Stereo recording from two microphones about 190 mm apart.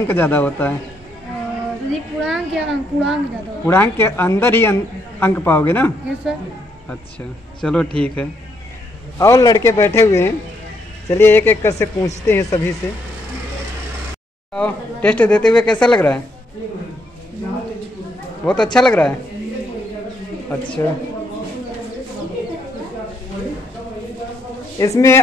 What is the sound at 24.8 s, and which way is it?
A man's voice, 15° left (ahead or behind).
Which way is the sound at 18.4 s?
5° left (ahead or behind).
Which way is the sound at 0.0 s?
10° left (ahead or behind).